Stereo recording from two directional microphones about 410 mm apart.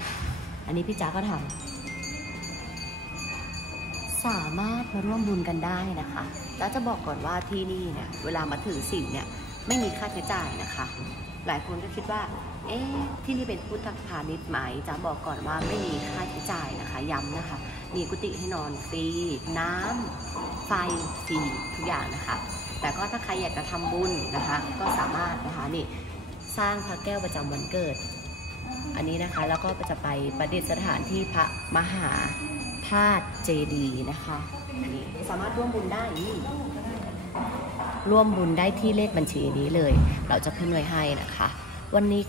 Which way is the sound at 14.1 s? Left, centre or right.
Centre.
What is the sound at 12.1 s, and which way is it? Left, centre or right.
Speech, centre.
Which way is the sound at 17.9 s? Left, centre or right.
Centre.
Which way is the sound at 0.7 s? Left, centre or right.
Centre.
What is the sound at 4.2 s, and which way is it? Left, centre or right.
Speech, centre.